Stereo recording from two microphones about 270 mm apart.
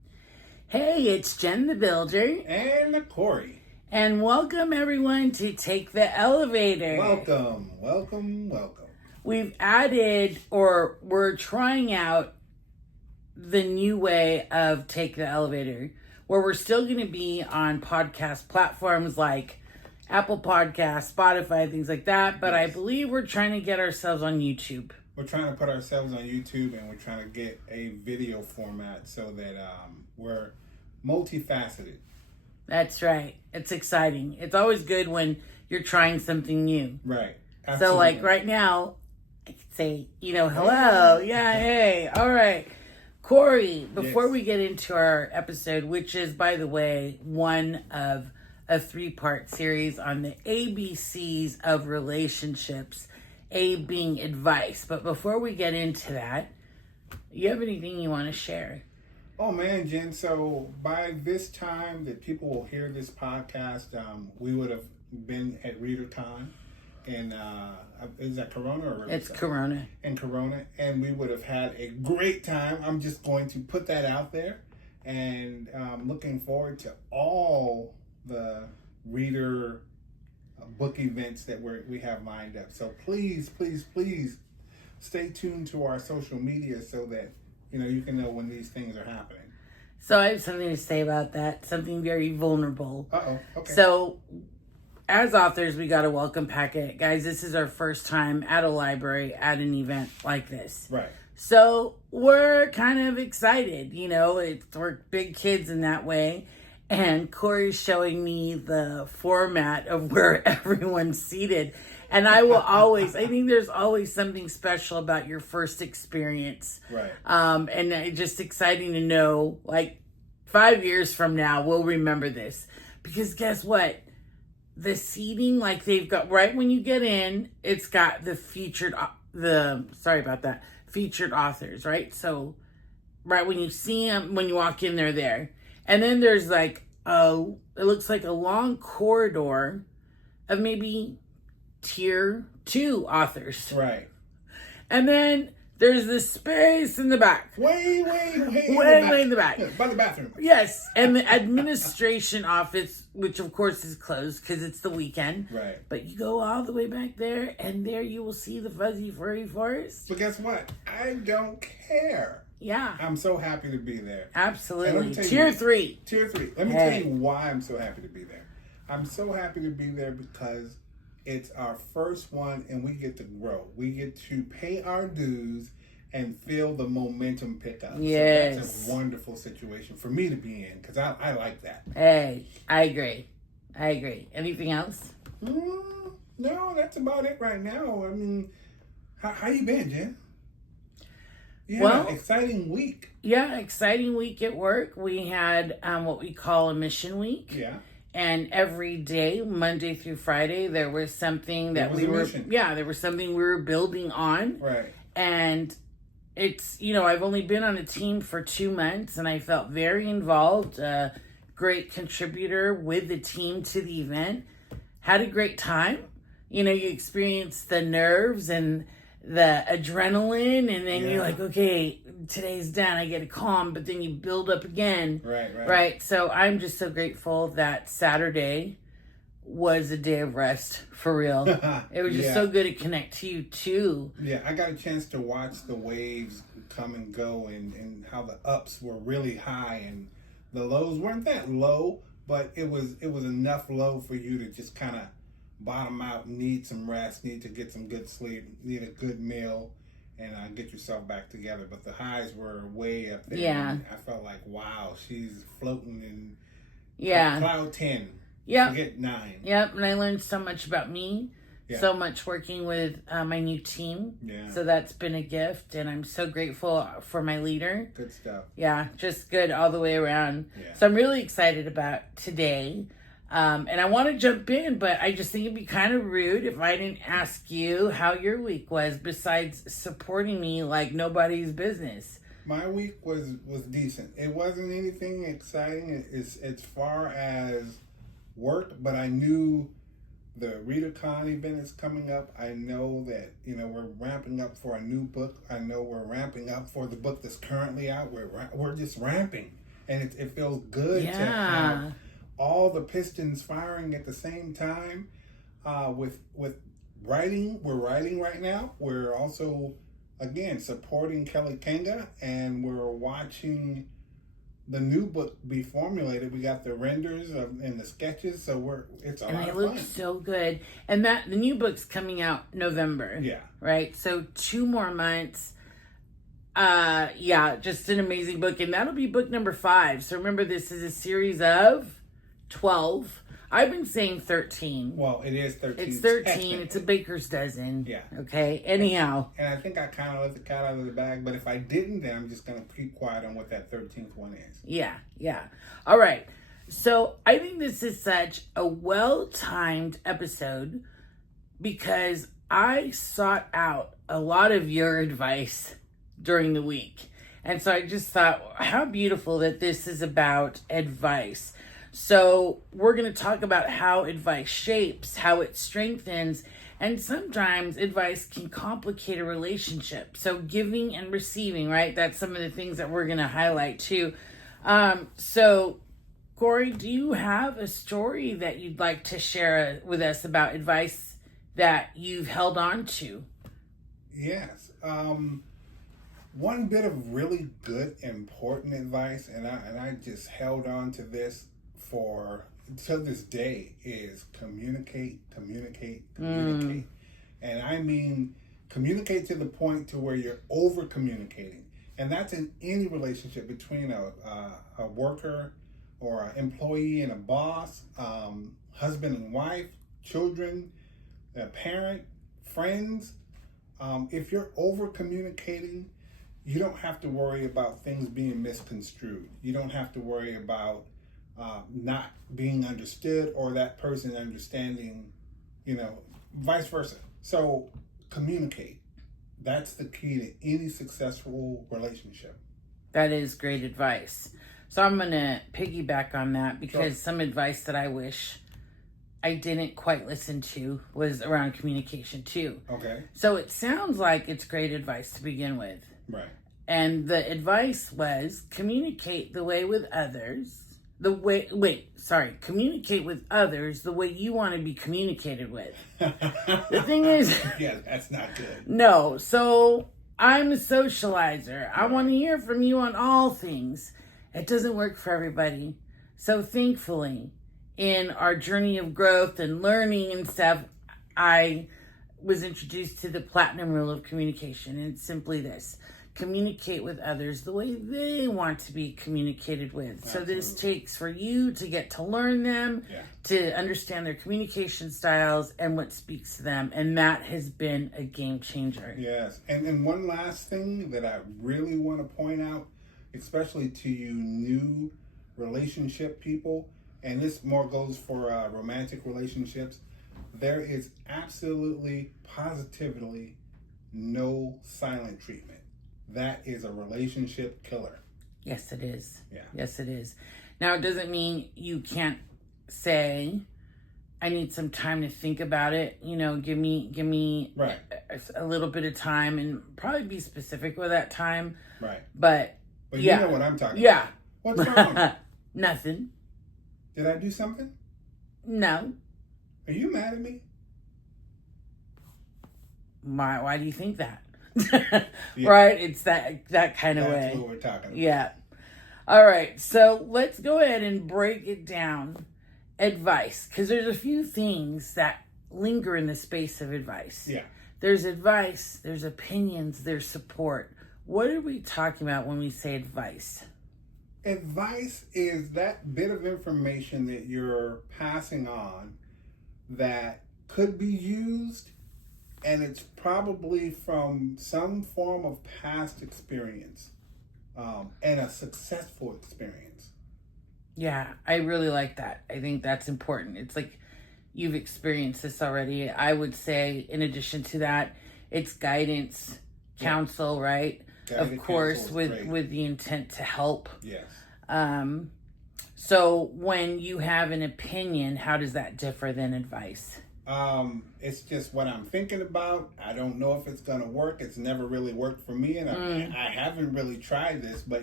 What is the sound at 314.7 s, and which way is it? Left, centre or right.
Speech, right.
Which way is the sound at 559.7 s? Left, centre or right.
Right.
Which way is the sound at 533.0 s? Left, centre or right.
Centre.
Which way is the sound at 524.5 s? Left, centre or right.
Centre.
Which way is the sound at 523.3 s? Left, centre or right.
Right.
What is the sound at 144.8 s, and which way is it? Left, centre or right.
Speech, centre.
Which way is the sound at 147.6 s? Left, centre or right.
Right.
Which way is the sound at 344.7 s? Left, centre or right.
Centre.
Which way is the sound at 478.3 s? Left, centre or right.
Centre.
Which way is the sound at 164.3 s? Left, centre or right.
Centre.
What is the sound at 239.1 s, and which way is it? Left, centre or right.
Speech, right.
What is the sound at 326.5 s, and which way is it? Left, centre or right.
Speech, centre.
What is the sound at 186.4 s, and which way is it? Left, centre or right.
Speech, right.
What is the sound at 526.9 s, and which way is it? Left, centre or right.
Speech, right.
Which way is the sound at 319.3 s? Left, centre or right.
Centre.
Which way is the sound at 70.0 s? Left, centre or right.
Right.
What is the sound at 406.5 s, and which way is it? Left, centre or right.
Speech, right.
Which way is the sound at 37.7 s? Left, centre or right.
Centre.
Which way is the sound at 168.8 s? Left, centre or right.
Right.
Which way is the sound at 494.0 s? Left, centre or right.
Right.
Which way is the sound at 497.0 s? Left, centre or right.
Right.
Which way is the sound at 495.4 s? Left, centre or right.
Right.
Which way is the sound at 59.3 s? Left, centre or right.
Right.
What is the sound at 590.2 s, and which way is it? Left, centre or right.
Speech, right.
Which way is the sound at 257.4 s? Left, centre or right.
Right.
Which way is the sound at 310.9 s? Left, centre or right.
Right.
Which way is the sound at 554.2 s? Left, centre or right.
Right.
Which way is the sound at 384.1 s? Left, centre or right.
Right.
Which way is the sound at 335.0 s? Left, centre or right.
Right.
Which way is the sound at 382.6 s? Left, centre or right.
Centre.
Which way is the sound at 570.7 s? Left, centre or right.
Centre.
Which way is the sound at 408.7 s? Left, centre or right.
Right.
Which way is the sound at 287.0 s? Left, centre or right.
Right.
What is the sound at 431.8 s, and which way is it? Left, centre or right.
Speech, right.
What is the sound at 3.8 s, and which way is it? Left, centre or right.
Speech, centre.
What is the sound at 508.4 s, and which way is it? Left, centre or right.
Speech, centre.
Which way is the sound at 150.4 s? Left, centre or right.
Centre.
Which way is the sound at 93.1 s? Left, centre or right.
Right.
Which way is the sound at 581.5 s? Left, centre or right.
Centre.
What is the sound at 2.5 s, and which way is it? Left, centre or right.
Speech, right.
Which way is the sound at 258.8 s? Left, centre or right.
Right.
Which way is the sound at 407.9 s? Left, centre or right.
Right.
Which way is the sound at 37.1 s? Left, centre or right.
Right.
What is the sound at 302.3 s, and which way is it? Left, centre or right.
Speech, right.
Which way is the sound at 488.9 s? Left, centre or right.
Right.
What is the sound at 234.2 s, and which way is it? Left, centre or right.
Speech, right.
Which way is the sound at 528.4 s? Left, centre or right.
Centre.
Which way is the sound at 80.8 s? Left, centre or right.
Right.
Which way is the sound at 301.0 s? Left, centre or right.
Centre.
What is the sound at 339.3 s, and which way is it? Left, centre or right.
Speech, right.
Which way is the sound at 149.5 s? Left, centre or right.
Right.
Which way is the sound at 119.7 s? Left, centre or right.
Centre.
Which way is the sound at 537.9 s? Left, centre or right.
Centre.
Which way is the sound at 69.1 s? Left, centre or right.
Centre.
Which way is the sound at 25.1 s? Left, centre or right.
Right.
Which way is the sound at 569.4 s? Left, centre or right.
Right.